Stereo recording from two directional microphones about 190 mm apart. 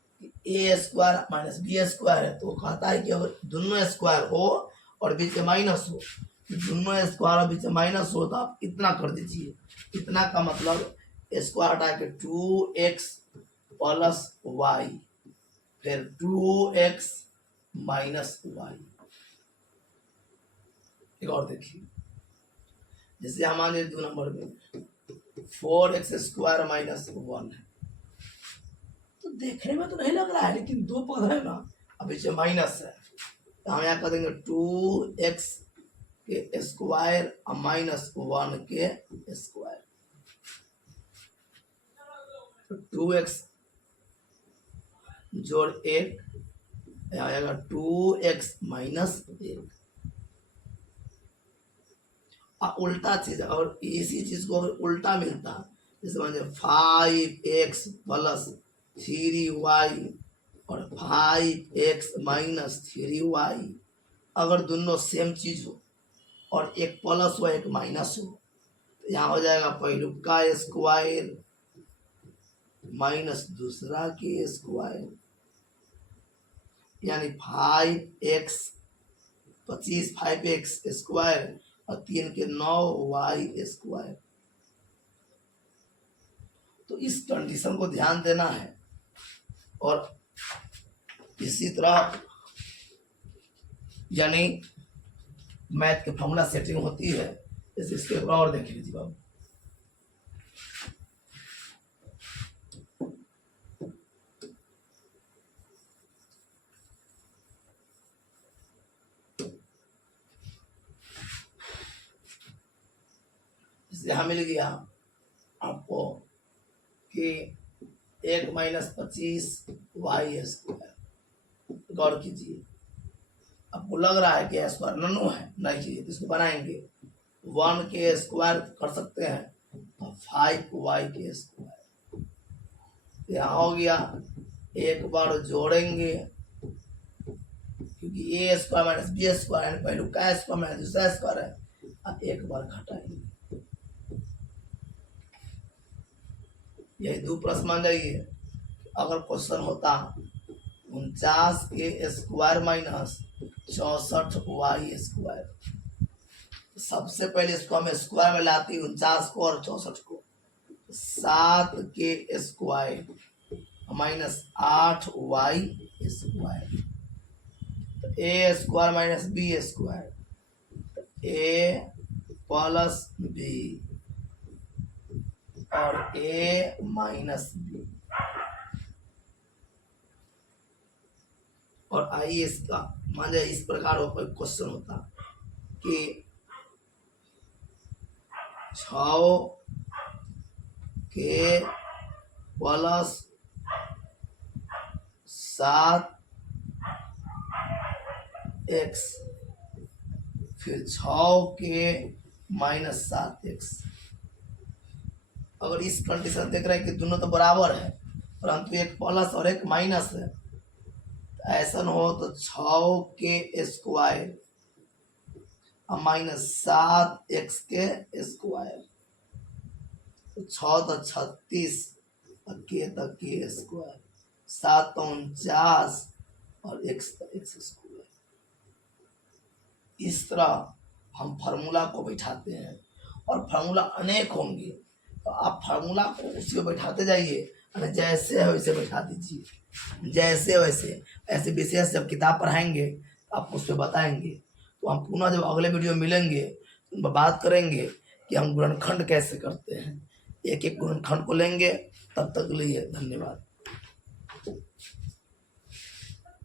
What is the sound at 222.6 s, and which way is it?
Speech, 25° left (ahead or behind).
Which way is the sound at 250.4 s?
Centre (ahead or behind).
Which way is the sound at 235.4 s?
25° left (ahead or behind).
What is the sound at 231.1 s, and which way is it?
Speech, 25° left (ahead or behind).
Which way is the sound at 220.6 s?
25° left (ahead or behind).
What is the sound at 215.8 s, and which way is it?
A man's voice, 25° left (ahead or behind).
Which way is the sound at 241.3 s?
Centre (ahead or behind).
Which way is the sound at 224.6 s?
25° left (ahead or behind).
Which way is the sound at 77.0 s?
25° left (ahead or behind).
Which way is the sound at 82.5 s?
25° left (ahead or behind).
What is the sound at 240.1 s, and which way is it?
Speech, 10° right (ahead or behind).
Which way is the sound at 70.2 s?
25° left (ahead or behind).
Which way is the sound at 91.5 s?
40° left (ahead or behind).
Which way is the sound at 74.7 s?
20° left (ahead or behind).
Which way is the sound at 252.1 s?
15° left (ahead or behind).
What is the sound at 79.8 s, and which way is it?
Speech, 25° left (ahead or behind).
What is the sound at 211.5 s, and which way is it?
Speech, 25° left (ahead or behind).